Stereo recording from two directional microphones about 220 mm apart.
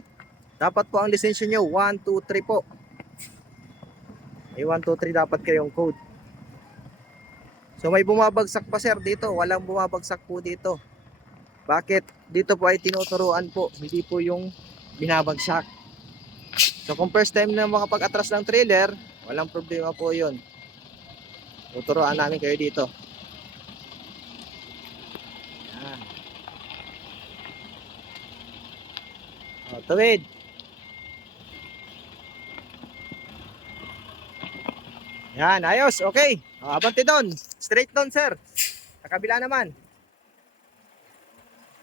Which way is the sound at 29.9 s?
10° right (ahead or behind).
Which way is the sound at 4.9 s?
15° right (ahead or behind).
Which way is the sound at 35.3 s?
10° right (ahead or behind).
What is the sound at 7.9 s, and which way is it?
Speech, 15° right (ahead or behind).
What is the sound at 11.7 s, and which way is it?
Speech, 15° right (ahead or behind).